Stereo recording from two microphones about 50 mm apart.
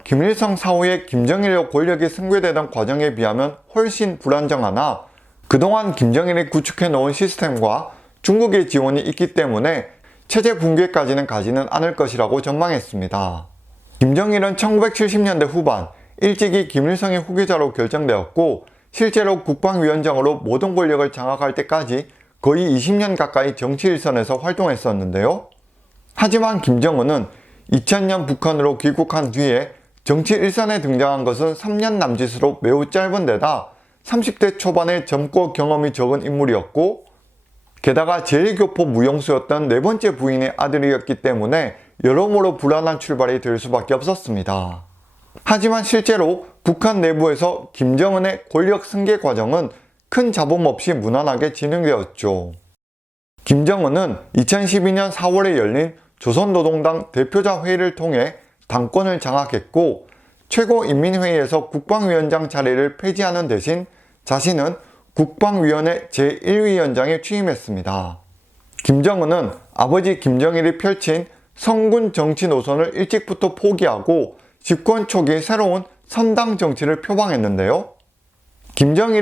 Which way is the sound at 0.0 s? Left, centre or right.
Left.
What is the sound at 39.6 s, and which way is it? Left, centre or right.
Speech, left.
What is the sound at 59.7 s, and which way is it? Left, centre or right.
Speech, left.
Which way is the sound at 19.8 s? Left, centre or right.
Left.